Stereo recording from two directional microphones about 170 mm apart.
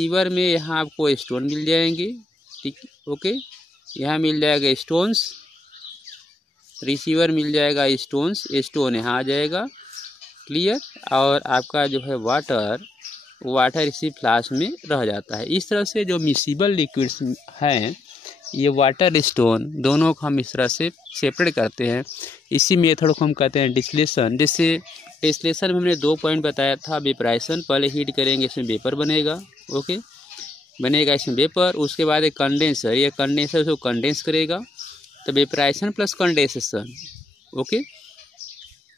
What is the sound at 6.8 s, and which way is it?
Speech, 5° left (ahead or behind).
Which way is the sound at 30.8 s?
5° left (ahead or behind).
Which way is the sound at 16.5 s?
25° left (ahead or behind).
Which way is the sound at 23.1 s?
35° left (ahead or behind).